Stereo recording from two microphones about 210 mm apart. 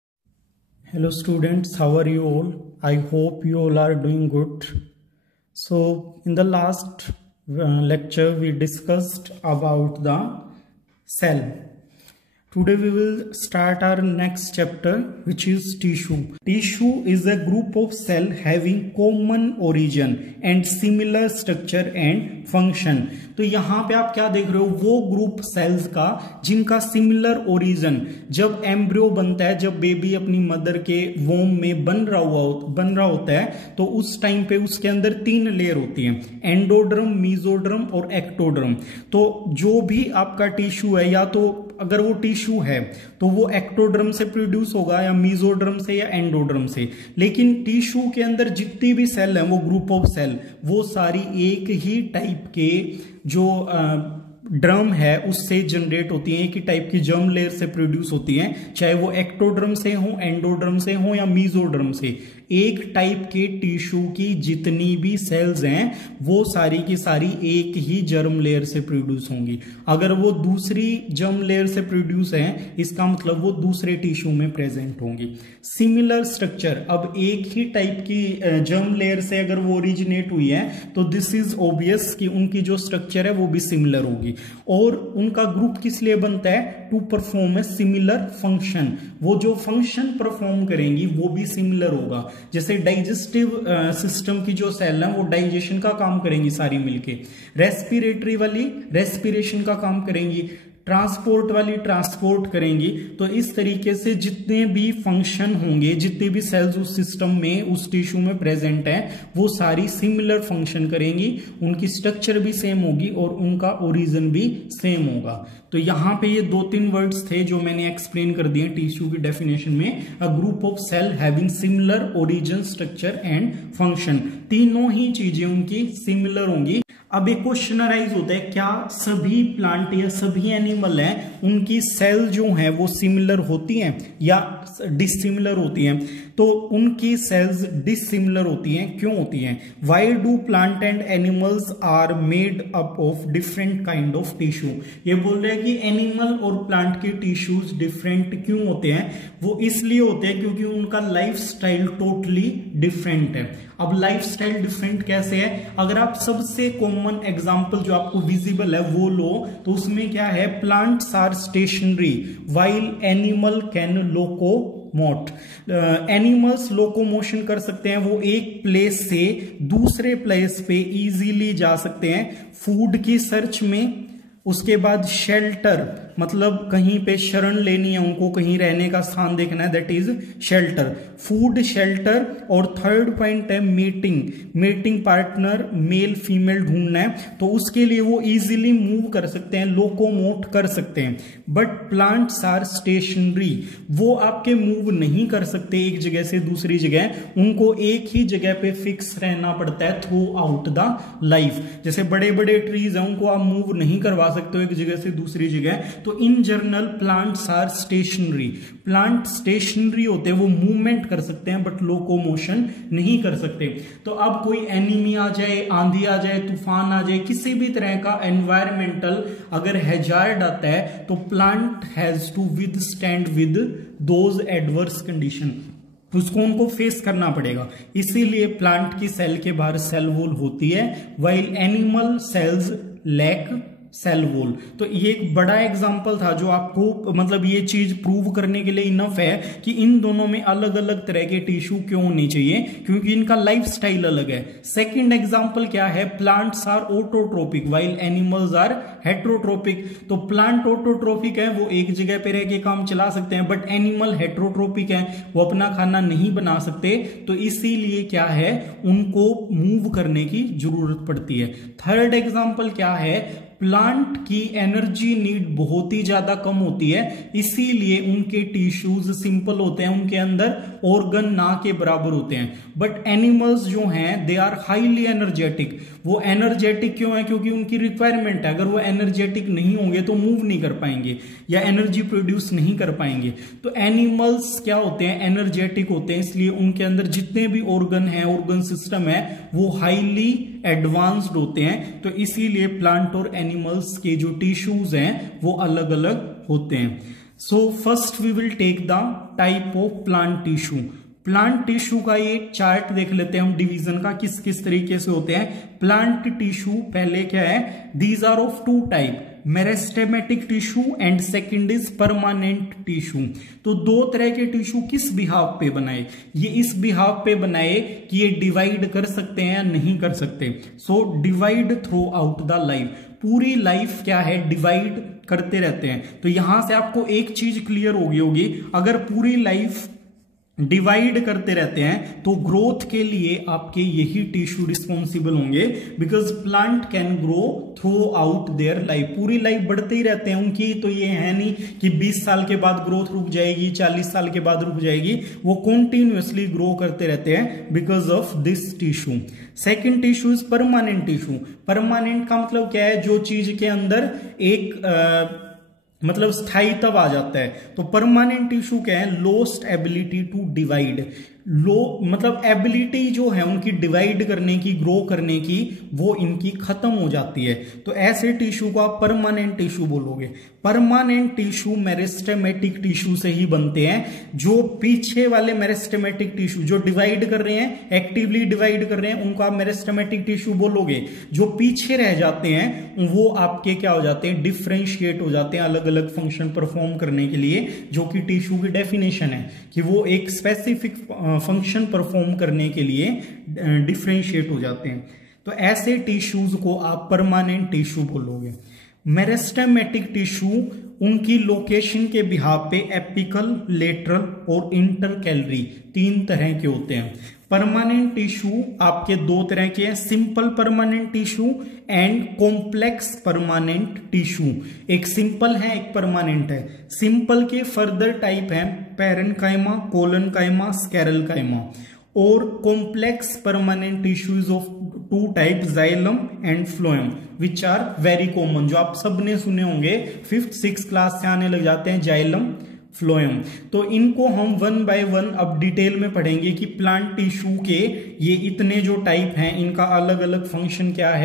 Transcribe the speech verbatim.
Hello students, how are you all? I hope you all are doing good. So in the last uh, lecture we discussed about the cell. Today we will start our next chapter, which is tissue. Tissue is a group of cells having common origin and similar structure and function. तो यहाँ पे आप क्या देख रहे हो, वो group sales का जिनका सिमिलर ओरिजिन, जब एम्ब्रियो बनता है, जब बेबी अपनी मदर के वोम में बन रहा हुआ बन रहा होता है, तो उस टाइम पे उसके अंदर तीन लेयर होती हैं, एंडोड्रम, मीजोड्रम और एक्टोड्रम. तो जो भी आपका टिश्यू है, या तो अगर वो टिश्यू है तो वो एक्टोड्रम से प्रोड्यूस होगा या मीजोड्रम से या एंडोड्रम से. लेकिन टिश्यू के अंदर जितनी भी सेल है, वो ग्रुप ऑफ सेल, वो सारी एक ही टाइप के जो ड्रम है उससे जनरेट होती हैं, एक ही टाइप की जर्म लेयर से प्रोड्यूस होती हैं, चाहे वो एक्टोड्रम से हो, एंडोड्रम से हो या मीजोड्रम से. एक टाइप के टिश्यू की जितनी भी सेल्स हैं वो सारी की सारी एक ही जर्म लेयर से प्रोड्यूस होंगी. अगर वो दूसरी जर्म लेयर से प्रोड्यूस हैं, इसका मतलब वो दूसरे टिश्यू में प्रेजेंट होंगी. सिमिलर स्ट्रक्चर, अब एक ही टाइप की जर्म लेयर से अगर वो ओरिजिनेट हुई है तो दिस इज ऑब्वियस कि उनकी जो स्ट्रक्चर है वो भी सिमिलर होगी. और उनका ग्रुप किस लिए बनता है? To perform a similar function. वो जो फंक्शन परफॉर्म करेंगी वो भी सिमिलर होगा. जैसे डाइजेस्टिव सिस्टम uh, की जो सेल है वो डाइजेशन का काम करेंगी सारी मिलके, रेस्पिरेटरी वाली रेस्पिरेशन का काम करेंगी, ट्रांसपोर्ट वाली ट्रांसपोर्ट करेंगी. तो इस तरीके से जितने भी फंक्शन होंगे, जितने भी सेल्स उस सिस्टम में, उस टिश्यू में प्रेजेंट है, वो सारी सिमिलर फंक्शन करेंगी, उनकी स्ट्रक्चर भी सेम होगी और उनका ओरिजिन भी सेम होगा. तो यहाँ पे ये दो तीन वर्ड्स थे जो मैंने एक्सप्लेन कर दिए टिश्यू की डेफिनेशन में. A group of cell having similar origin, structure and function. तीनों ही चीजें उनकी सिमिलर होंगी. अब एक क्वेश्चन अराइज होता है, क्या सभी प्लांट या सभी एनिमल हैं उनकी सेल जो है वो सिमिलर होती हैं या डिसिमिलर होती हैं? तो उनकी सेल्स डिसिमिलर होती हैं. क्यों होती हैं? Why do plant and animals are made up of different kind of tissue. ये बोल रहे हैं कि एनिमल और प्लांट के टिश्यूज डिफरेंट क्यों होते हैं? वो इसलिए होते हैं क्योंकि उनका लाइफ स्टाइल टोटली डिफरेंट है. अब लाइफ स्टाइल डिफरेंट कैसे है? अगर आप सबसे कॉमन एग्जांपल जो आपको विजिबल है वो लो, तो उसमें क्या है? Plants are stationary while animal can locomote. Animals locomotion कर सकते हैं, वो एक प्लेस से दूसरे प्लेस पे इजीली जा सकते हैं फूड की सर्च में. उसके बाद शेल्टर, मतलब कहीं पे शरण लेनी है उनको, कहीं रहने का स्थान देखना है, that is shelter, food, shelter. और थर्ड पॉइंट है mating, mating partner male female ढूंढना है, तो उसके लिए वो इजीली मूव कर सकते हैं, लोकोमोट कर सकते हैं. बट प्लांट्स आर स्टेशनरी, वो आपके मूव नहीं कर सकते एक जगह से दूसरी जगह, उनको एक ही जगह पे फिक्स रहना पड़ता है थ्रू आउट द लाइफ. जैसे बड़े बड़े ट्रीज हैं, उनको आप मूव नहीं करवा सकते हो एक जगह से दूसरी जगह. तो in general plants are stationary. Plant stationery होते हैं, वो मूवमेंट कर सकते हैं बट लोकोमोशन नहीं कर सकते. तो अब कोई एनिमी आ जाए, आंधी आ जाए, तूफान आ जाए, किसी भी तरह का एनवायरमेंटल अगर हैजार्ड आता है, तो plant has to withstand with those adverse condition. उसको उनको फेस करना पड़ेगा। इसीलिए प्लांट की सेल के बाहर सेल वॉल होती है, while animal cells lack cell wall. तो ये एक बड़ा एग्जांपल था जो आपको मतलब ये चीज प्रूव करने के लिए इनफ है कि इन दोनों में अलग अलग तरह के टिश्यू क्यों होने चाहिए, क्योंकि इनका लाइफ स्टाइल अलग है। सेकंड एग्जांपल क्या है, plants are autotrophic while animals are heterotrophic. तो प्लांट ऑटोट्रोपिक है, वो एक जगह पे रह के काम चला सकते हैं, बट एनिमल हेट्रोट्रोपिक है, वो अपना खाना नहीं बना सकते। तो इसीलिए क्या है, उनको मूव करने की जरूरत पड़ती है। थर्ड एग्जांपल क्या है, प्लांट की एनर्जी नीड बहुत ही ज्यादा कम होती है, इसीलिए उनके टिश्यूज सिंपल होते हैं, उनके अंदर ऑर्गन ना के बराबर होते हैं। बट एनिमल्स जो हैं दे आर हाईली एनर्जेटिक। वो एनर्जेटिक क्यों है, क्योंकि उनकी रिक्वायरमेंट है। अगर वो एनर्जेटिक नहीं होंगे तो मूव नहीं कर पाएंगे या एनर्जी प्रोड्यूस नहीं कर पाएंगे। तो एनिमल्स क्या होते हैं, एनर्जेटिक होते हैं, इसलिए उनके अंदर जितने भी ऑर्गन है, ऑर्गन सिस्टम है, वो हाईली एडवांस्ड होते हैं। तो इसीलिए प्लांट और एनिमल्स के जो टिश्यूज हैं वो अलग अलग होते हैं। So first we will take the type of plant tissue. Plant tissue का ये चार्ट देख लेते हैं हम डिवीजन का, किस किस तरीके से होते हैं प्लांट टिश्यू। पहले क्या है, these are of to type, meristematic tissue and second is permanent tissue. तो दो तरह के टिश्यू किस बिहाव पे बनाए, ये इस बिहाव पे बनाए कि ये डिवाइड कर सकते हैं या नहीं कर सकते। So divide through out the life, पूरी लाइफ क्या है, डिवाइड करते रहते हैं। तो यहां से आपको एक चीज क्लियर हो गई होगी, अगर पूरी लाइफ डिवाइड करते रहते हैं तो ग्रोथ के लिए आपके यही टिश्यू रिस्पॉन्सिबल होंगे, because plant can grow through out their life. पूरी लाइफ बढ़ते ही रहते हैं उनकी, तो ये है नहीं कि बीस साल के बाद ग्रोथ रुक जाएगी, चालीस साल के बाद रुक जाएगी, वो कॉन्टिन्यूअसली ग्रो करते रहते हैं because of this tissue. Second tissue is permanent tissue. Permanent का मतलब क्या है, जो चीज के अंदर एक आ, मतलब स्थायित्व आ जाता है। तो परमानेंट टिश्यू क्या है, लॉस्ट एबिलिटी टू डिवाइड। लो मतलब एबिलिटी जो है उनकी डिवाइड करने की, ग्रो करने की, वो इनकी खत्म हो जाती है। तो ऐसे टिश्यू को आप परमानेंट टिश्यू बोलोगे। परमानेंट टिश्यू मेरिस्टेमेटिक टिश्यू से ही बनते हैं। जो पीछे वाले मेरिस्टेमेटिक टिश्यू जो डिवाइड कर रहे हैं, एक्टिवली डिवाइड कर रहे हैं, उनको आप मेरिस्टेमेटिक टिश्यू बोलोगे। जो पीछे रह जाते हैं वो आपके क्या हो जाते हैं, डिफ्रेंशिएट हो जाते हैं अलग अलग फंक्शन परफॉर्म करने के लिए, जो कि टिश्यू की डेफिनेशन है कि वो एक स्पेसिफिक फंक्शन परफॉर्म करने के लिए डिफरेंशिएट हो जाते हैं। तो ऐसे टिश्यूज को आप परमानेंट टिश्यू बोलोगे। मेरिस्टेमेटिक टिश्यू उनकी लोकेशन के बिहाव पे एपिकल, लेटरल और इंटरकैलरी तीन तरह के होते हैं। परमानेंट टिश्यू आपके दो तरह के हैं, simple permanent tissue and complex permanent tissue. एक सिंपल है, एक परमानेंट है। सिंपल के फर्दर टाइप हैं पैरेन्काइमा, कोलनकाइमा, स्केरलकाइमा। और complex permanent tissues of to type, xylem and phloem, which are very common, जो आप सबने सुने होंगे, फिफ्थ सिक्स क्लास से आने लग जाते हैं, जाइलम, फ्लोएम। तो इनको हम वन बाय वन अब डिटेल में पढ़ेंगे कि प्लांट टिश्यू के ये इतने जो टाइप हैं, इनका अलग अलग फंक्शन क्या है।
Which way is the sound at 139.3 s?
50° left (ahead or behind).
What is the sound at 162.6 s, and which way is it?
A man's voice, 45° left (ahead or behind).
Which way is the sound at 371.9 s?
50° left (ahead or behind).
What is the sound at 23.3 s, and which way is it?
Speech, 50° left (ahead or behind).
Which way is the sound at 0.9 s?
55° left (ahead or behind).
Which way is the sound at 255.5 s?
50° left (ahead or behind).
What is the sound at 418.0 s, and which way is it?
A man's voice, 55° left (ahead or behind).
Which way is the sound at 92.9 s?
55° left (ahead or behind).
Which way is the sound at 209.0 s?
50° left (ahead or behind).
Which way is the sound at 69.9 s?
50° left (ahead or behind).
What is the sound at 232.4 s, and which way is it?
A man's voice, 55° left (ahead or behind).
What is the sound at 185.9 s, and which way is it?
A man's voice, 50° left (ahead or behind).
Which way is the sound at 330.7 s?
55° left (ahead or behind).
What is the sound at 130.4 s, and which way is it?
Mantra, 60° left (ahead or behind).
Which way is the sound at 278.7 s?
50° left (ahead or behind).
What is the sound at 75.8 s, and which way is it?
A man's voice, 50° left (ahead or behind).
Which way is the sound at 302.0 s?
55° left (ahead or behind).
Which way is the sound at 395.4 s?
55° left (ahead or behind).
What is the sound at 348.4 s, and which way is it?
A man's voice, 50° left (ahead or behind).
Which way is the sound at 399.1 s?
55° left (ahead or behind).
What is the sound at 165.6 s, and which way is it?
A man's voice, 50° left (ahead or behind).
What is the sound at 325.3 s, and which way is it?
Speech, 55° left (ahead or behind).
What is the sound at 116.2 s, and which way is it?
Speech, 55° left (ahead or behind).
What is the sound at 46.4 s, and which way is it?
A man's voice, 55° left (ahead or behind).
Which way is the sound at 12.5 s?
55° left (ahead or behind).